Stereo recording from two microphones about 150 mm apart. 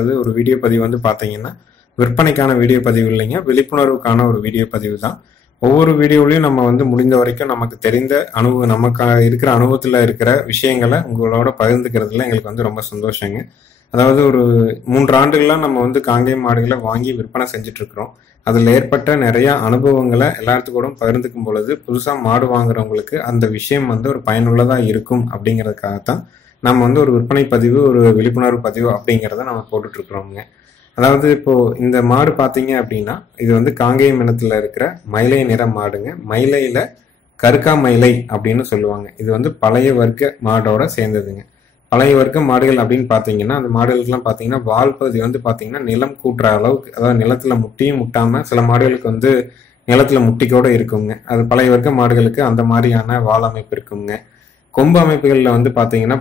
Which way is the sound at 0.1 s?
15° left (ahead or behind).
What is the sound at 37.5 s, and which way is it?
Speech, 15° left (ahead or behind).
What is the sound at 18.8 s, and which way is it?
Speech, 20° left (ahead or behind).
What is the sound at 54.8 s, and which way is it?
Speech, 15° left (ahead or behind).